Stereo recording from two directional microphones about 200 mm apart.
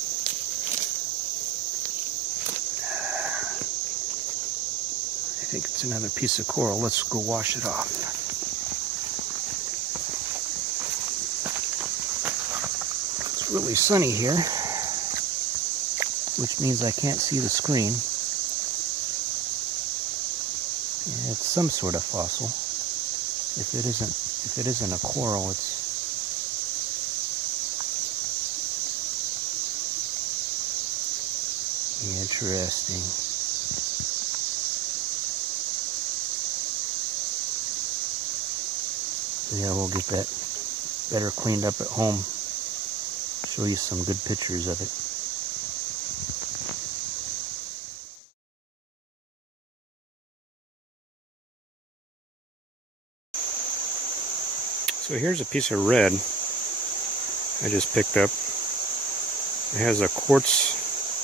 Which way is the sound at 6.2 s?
5° right (ahead or behind).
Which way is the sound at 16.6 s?
20° right (ahead or behind).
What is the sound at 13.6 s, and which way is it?
Speech, 15° right (ahead or behind).